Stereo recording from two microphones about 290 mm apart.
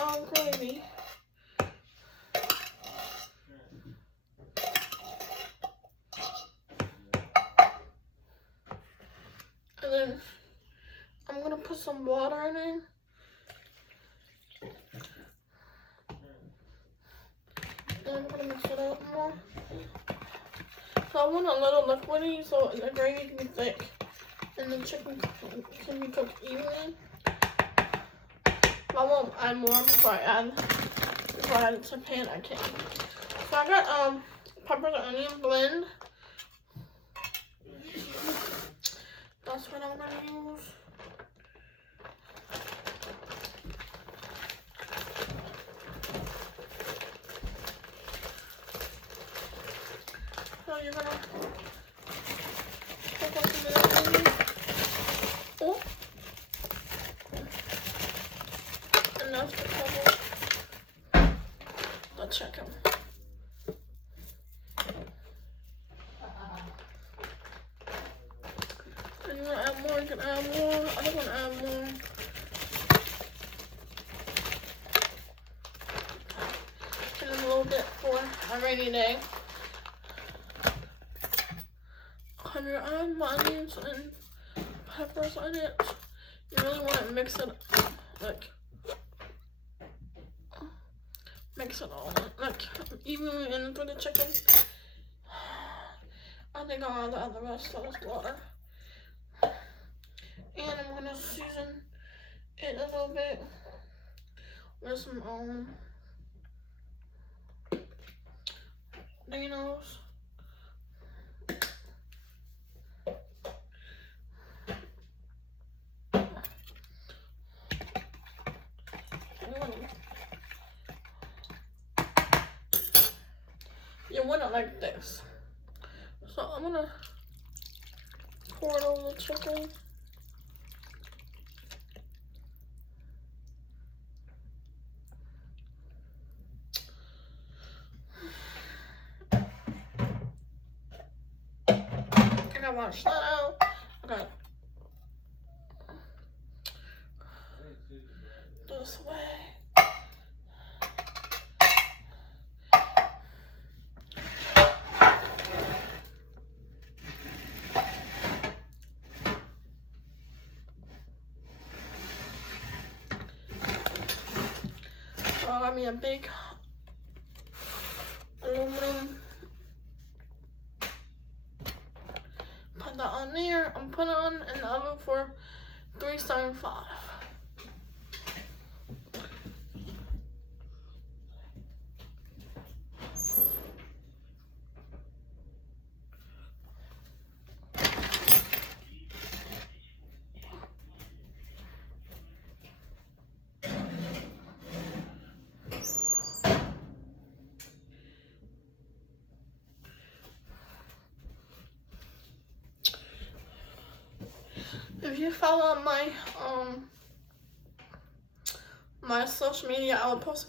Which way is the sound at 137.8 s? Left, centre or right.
Centre.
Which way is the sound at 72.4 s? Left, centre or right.
Centre.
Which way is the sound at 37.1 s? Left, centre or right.
Centre.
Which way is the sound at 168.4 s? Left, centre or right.
Centre.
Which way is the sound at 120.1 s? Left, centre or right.
Centre.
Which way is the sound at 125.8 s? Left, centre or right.
Centre.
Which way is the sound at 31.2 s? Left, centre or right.
Centre.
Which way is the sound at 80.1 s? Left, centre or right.
Centre.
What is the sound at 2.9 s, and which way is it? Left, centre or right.
Cutlery, centre.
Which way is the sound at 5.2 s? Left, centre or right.
Centre.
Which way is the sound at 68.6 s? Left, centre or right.
Centre.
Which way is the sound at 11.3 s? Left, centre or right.
Centre.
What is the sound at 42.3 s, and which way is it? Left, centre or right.
Typewriter, centre.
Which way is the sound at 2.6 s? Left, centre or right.
Centre.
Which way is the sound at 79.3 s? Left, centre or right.
Centre.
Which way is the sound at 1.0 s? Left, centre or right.
Centre.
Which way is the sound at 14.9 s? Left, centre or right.
Centre.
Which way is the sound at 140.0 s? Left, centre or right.
Centre.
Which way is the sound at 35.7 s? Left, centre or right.
Centre.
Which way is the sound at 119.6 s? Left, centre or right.
Centre.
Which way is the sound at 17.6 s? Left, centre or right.
Centre.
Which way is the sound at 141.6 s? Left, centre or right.
Centre.